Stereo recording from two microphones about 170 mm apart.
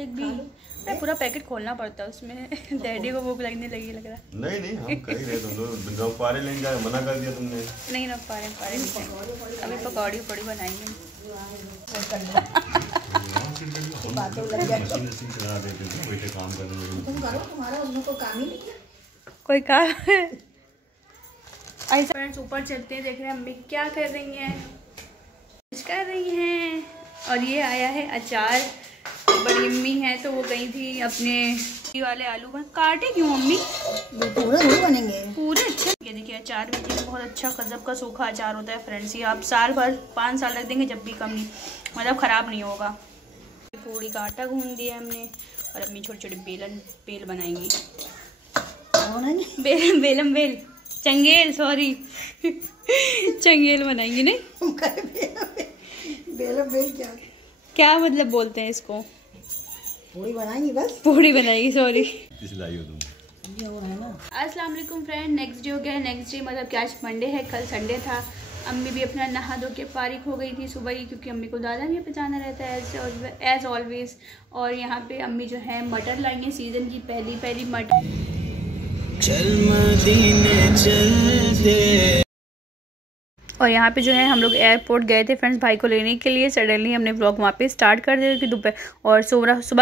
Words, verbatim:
पूरा पैकेट खोलना पड़ता है उसमें। डैडी को भूख लगने लगी लग रहा। नहीं नहीं हम कर ही रहे, तुम लोग नौपारे लेने जाए मना कर दिया तुमने। नहीं नौपारे पारे अभी पकौड़ी पकौड़ी बनाएंगे। कोई काम है ऐसा। फ्रेंड्स ऊपर चलते हैं, देख रहे हैं अम्मी क्या कर रही हैं, कुछ कर रही हैं। और ये आया है अचार। बड़ी अम्मी है तो वो गई थी अपने वाले आलू बन काटे क्यों अम्मी? पूरे नहीं बनेंगे पूरे। अच्छे ये देखिए अचार भी देखिए बहुत अच्छा गजब का सूखा अचार होता है फ्रेंड्स। ये आप साल भर पाँच साल रख देंगे जब भी कम नहीं मतलब ख़राब नहीं होगा। पूड़ी का आटा गूंद दिया हमने और अम्मी छोटे छोटे बेलन बेल बनाएंगी। Bell Belum bell Changel sorry Changel बनाएंगी। नहीं बेलम बेल क्या क्या मतलब बोलते हैं इसको? पूड़ी बनाएंगी बस पूड़ी बनाएगी सॉरी। अस्सलाम वालेकुम फ्रेंड। नेक्स्ट डे हो गया। नेक्स्ट डे मतलब क्या आज मंडे है, कल संडे था। अम्मी भी अपना नहा धो के फारिग हो गई थी सुबह ही क्योंकि अम्मी को दादा भी पे जाना रहता है एज ऑलवेज। और यहाँ पे अम्मी जो है मटर लाई है सीज़न की पहली पहली मटर। चल मदीने चल। और यहाँ पे जो है हम लोग एयरपोर्ट गए थे फ्रेंड्स भाई को लेने के लिए। सडनली हमने व्लॉग वहाँ पे स्टार्ट कर दिया कि दोपहर और सुबह सुबह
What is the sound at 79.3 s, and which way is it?
Music, 35° right (ahead or behind).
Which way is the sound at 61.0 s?
35° left (ahead or behind).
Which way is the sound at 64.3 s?
Centre (ahead or behind).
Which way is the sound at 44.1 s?
Centre (ahead or behind).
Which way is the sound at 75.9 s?
40° right (ahead or behind).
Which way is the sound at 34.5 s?
30° left (ahead or behind).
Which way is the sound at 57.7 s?
35° left (ahead or behind).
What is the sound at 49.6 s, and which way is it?
A woman's voice, centre (ahead or behind).